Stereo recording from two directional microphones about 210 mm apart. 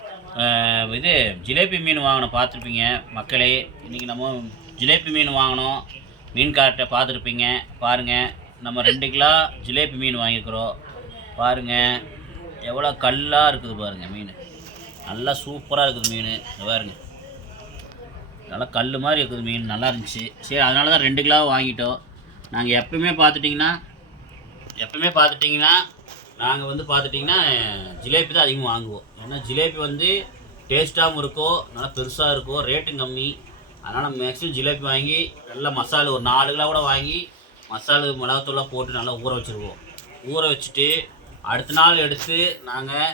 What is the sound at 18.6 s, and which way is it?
Speech, 5° right (ahead or behind).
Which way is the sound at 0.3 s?
5° right (ahead or behind).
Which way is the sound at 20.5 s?
5° left (ahead or behind).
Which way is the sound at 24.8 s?
10° left (ahead or behind).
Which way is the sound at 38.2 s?
15° left (ahead or behind).